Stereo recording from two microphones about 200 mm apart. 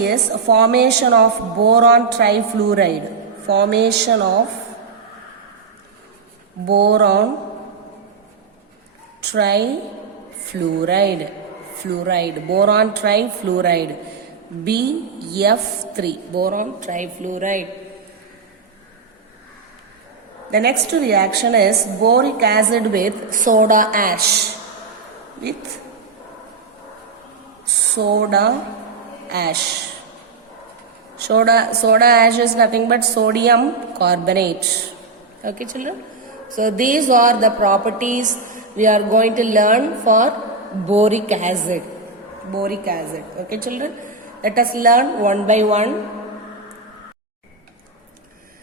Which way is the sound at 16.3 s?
45° right (ahead or behind).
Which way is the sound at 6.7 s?
55° right (ahead or behind).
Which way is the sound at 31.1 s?
55° right (ahead or behind).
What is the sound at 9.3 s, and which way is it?
A woman's voice, 55° right (ahead or behind).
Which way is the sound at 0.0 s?
55° right (ahead or behind).